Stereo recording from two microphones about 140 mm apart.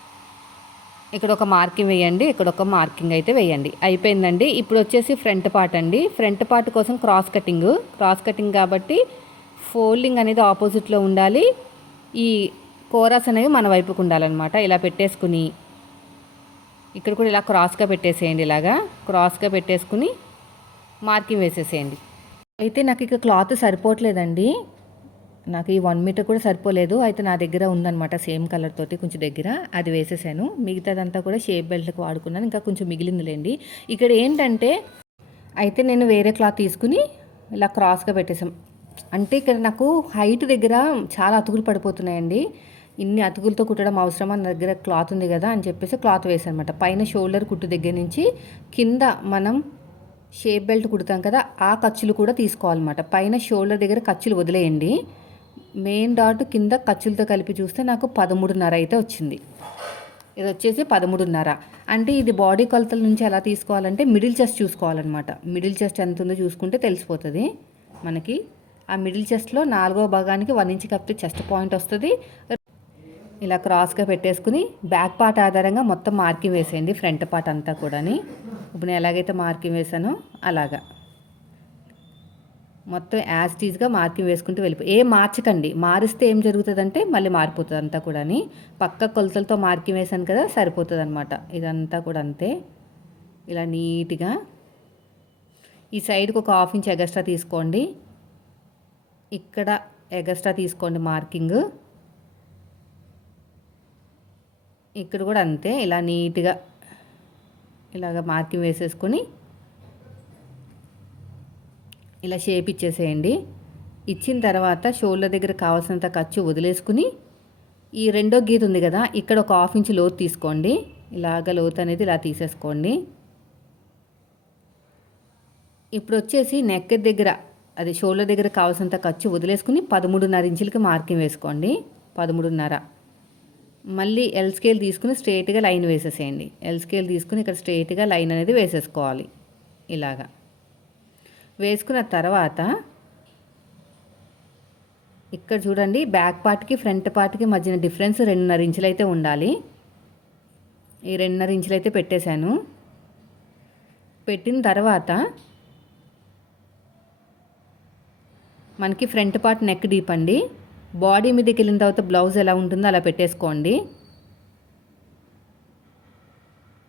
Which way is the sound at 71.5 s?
55° left (ahead or behind).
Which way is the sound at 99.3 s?
50° left (ahead or behind).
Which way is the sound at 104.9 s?
50° left (ahead or behind).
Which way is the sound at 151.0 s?
55° left (ahead or behind).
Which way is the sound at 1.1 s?
45° left (ahead or behind).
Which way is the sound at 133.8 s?
45° left (ahead or behind).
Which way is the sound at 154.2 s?
50° left (ahead or behind).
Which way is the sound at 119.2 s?
45° left (ahead or behind).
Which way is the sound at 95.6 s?
45° left (ahead or behind).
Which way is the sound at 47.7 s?
50° left (ahead or behind).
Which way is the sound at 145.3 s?
45° left (ahead or behind).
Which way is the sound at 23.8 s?
50° left (ahead or behind).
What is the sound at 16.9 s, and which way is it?
Speech, 45° left (ahead or behind).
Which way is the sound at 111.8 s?
45° left (ahead or behind).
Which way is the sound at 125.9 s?
50° left (ahead or behind).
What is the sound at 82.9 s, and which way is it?
A woman's voice, 50° left (ahead or behind).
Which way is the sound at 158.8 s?
50° left (ahead or behind).